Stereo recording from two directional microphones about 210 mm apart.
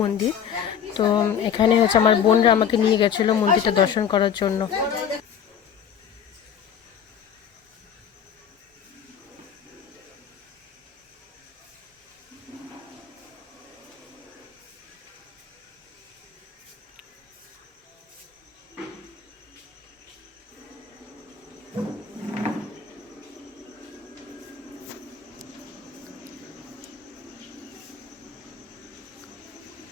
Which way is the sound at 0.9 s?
20° left (ahead or behind).